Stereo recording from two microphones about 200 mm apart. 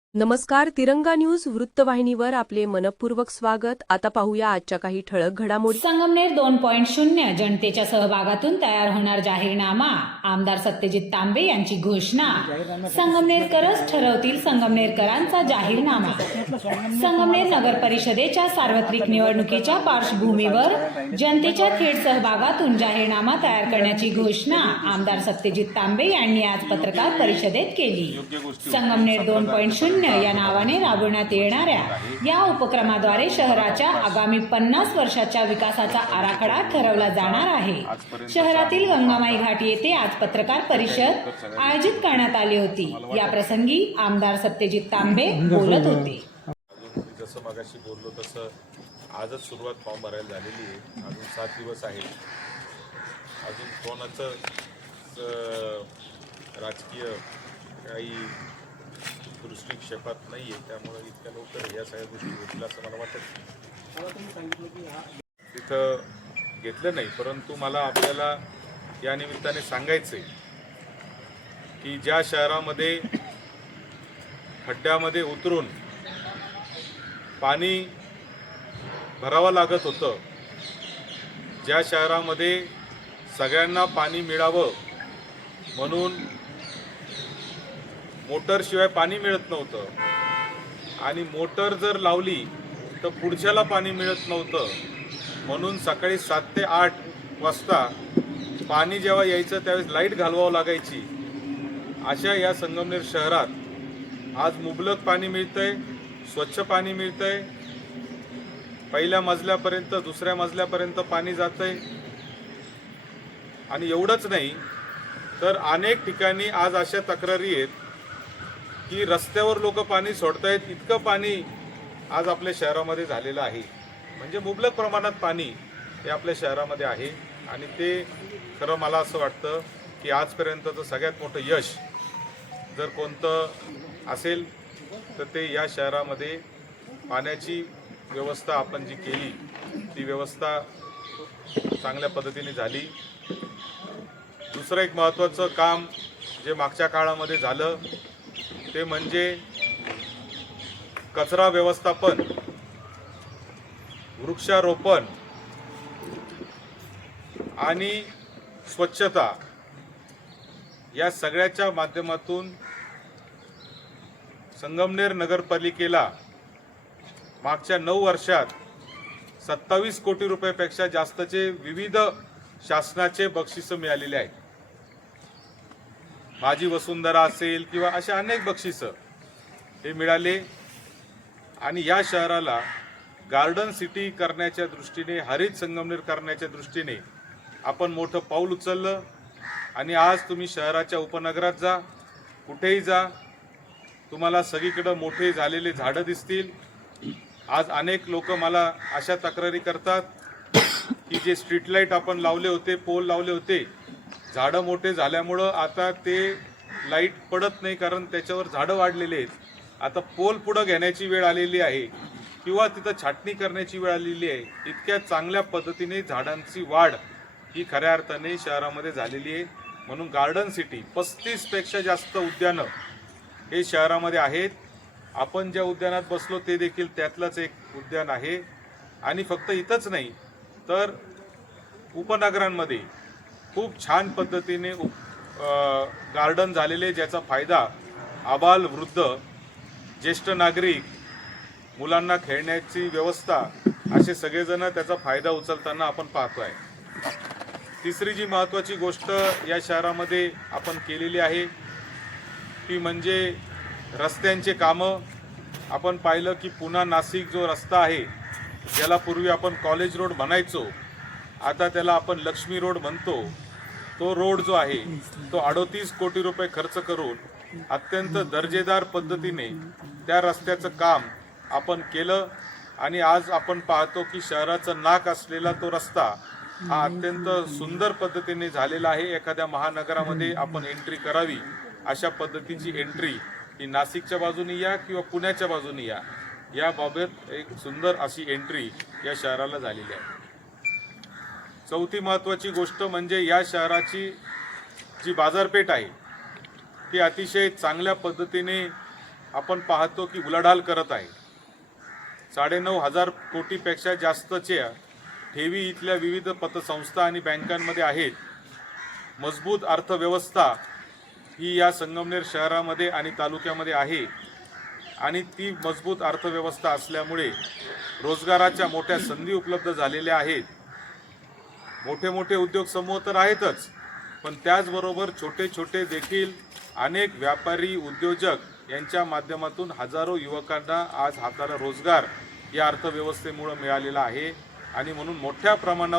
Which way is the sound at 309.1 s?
Centre (ahead or behind).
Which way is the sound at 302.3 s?
Centre (ahead or behind).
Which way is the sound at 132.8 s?
Centre (ahead or behind).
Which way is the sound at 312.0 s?
Centre (ahead or behind).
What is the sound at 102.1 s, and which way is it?
A man's voice, centre (ahead or behind).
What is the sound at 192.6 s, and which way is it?
A man's voice, centre (ahead or behind).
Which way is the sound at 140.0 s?
Centre (ahead or behind).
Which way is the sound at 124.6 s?
Centre (ahead or behind).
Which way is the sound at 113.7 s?
Centre (ahead or behind).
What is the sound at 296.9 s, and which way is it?
A man's voice, centre (ahead or behind).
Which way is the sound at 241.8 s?
Centre (ahead or behind).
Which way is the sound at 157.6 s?
Centre (ahead or behind).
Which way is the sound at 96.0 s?
Centre (ahead or behind).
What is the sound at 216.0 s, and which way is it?
A man's voice, centre (ahead or behind).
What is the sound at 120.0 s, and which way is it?
Speech, centre (ahead or behind).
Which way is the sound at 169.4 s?
Centre (ahead or behind).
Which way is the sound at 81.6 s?
Centre (ahead or behind).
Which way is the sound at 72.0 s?
Centre (ahead or behind).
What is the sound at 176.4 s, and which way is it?
A man's voice, centre (ahead or behind).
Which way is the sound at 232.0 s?
Centre (ahead or behind).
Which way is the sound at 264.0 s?
Centre (ahead or behind).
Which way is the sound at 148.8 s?
Centre (ahead or behind).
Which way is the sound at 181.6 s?
Centre (ahead or behind).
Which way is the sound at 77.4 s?
Centre (ahead or behind).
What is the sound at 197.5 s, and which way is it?
A man's voice, centre (ahead or behind).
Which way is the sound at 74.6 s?
Centre (ahead or behind).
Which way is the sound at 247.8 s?
Centre (ahead or behind).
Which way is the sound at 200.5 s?
20° right (ahead or behind).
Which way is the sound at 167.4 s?
Centre (ahead or behind).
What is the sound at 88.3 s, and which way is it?
Speech, centre (ahead or behind).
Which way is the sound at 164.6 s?
Centre (ahead or behind).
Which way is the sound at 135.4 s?
Centre (ahead or behind).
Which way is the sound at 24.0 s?
30° right (ahead or behind).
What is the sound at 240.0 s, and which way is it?
Speech, centre (ahead or behind).